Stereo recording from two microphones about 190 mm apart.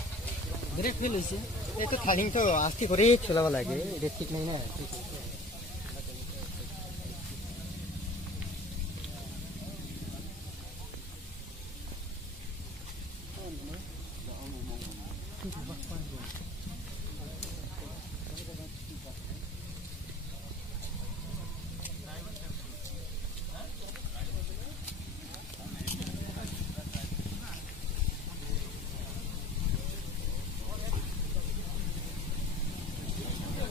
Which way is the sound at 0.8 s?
45° left (ahead or behind).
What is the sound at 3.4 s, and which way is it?
Speech, centre (ahead or behind).